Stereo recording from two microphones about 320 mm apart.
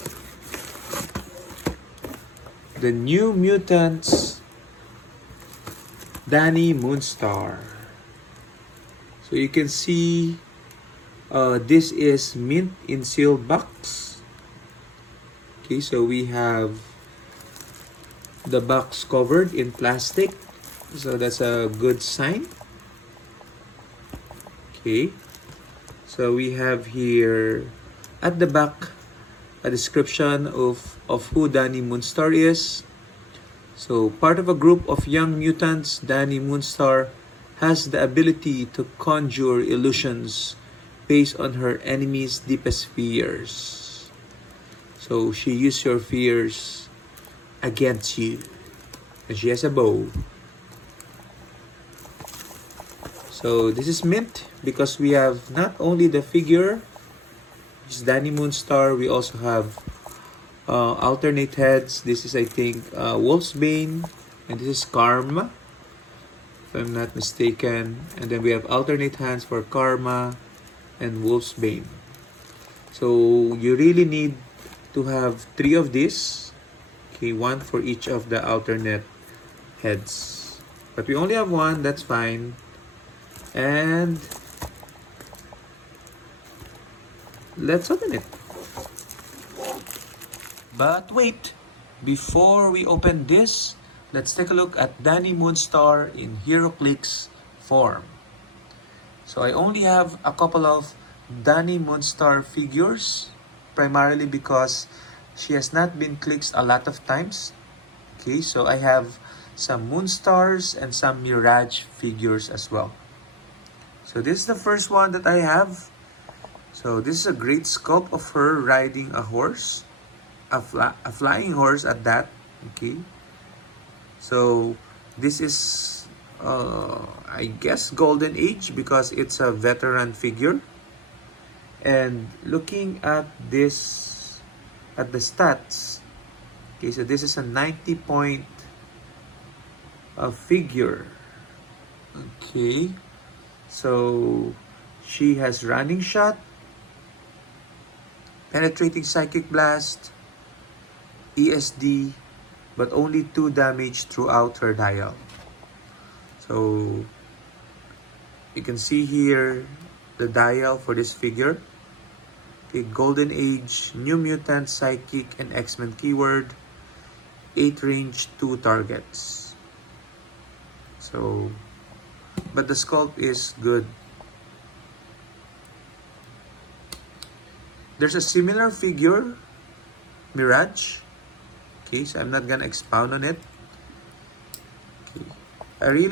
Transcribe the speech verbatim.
The New Mutants, Dani Moonstar. So you can see uh, this is mint in sealed box. Okay, so we have the box covered in plastic. So that's a good sign. Okay, so we have here at the back a description of, of who Dani Moonstar is. So part of a group of young mutants, Dani Moonstar has the ability to conjure illusions based on her enemy's deepest fears. So she uses your fears against you. And she has a bow. So this is mint because we have not only the figure, which is Dani Moonstar, we also have uh, alternate heads. This is, I think, uh, Wolfsbane, and this is Karma, if I'm not mistaken. And then we have alternate hands for Karma and Wolfsbane. So you really need to have three of these. Okay, one for each of the alternate heads. But we only have one, that's fine. And let's open it. But wait, before we open this, let's take a look at Dani Moonstar in HeroClix form. So I only have a couple of Dani Moonstar figures, primarily because she has not been clicked a lot of times. Okay, so I have some Moonstars and some Mirage figures as well. So this is the first one that I have. So this is a great sculpt of her riding a horse, a, fly, a flying horse at that. Okay, so this is uh, I guess Golden Age because it's a veteran figure. And looking at this, at the stats, okay, so this is a ninety point uh, figure. Okay, so she has running shot, penetrating psychic blast, E S D, but only two damage throughout her dial. So you can see here the dial for this figure. Okay, Golden Age, New Mutant, Psychic, and X-Men keyword. eight range, two targets. So, but the sculpt is good. There's a similar figure, Mirage. Okay, so I'm not gonna expound on it. Okay. I really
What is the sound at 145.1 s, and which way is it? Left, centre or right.
Speech, centre.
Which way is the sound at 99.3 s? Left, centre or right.
Centre.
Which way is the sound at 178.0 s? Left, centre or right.
Centre.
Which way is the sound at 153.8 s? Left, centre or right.
Centre.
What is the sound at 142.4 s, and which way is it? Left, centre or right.
Speech, centre.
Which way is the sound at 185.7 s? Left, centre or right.
Left.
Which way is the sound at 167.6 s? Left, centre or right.
Centre.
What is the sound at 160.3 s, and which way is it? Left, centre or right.
Speech, centre.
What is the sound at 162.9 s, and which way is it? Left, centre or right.
Speech, centre.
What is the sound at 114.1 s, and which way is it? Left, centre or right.
Speech, centre.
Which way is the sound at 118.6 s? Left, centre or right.
Centre.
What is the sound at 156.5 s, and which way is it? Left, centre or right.
Speech, left.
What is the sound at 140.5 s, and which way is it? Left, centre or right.
Speech, centre.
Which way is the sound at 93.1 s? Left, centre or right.
Centre.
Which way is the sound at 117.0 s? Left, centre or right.
Centre.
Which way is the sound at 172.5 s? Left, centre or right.
Centre.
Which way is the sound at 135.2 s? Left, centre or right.
Centre.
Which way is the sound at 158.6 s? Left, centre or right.
Centre.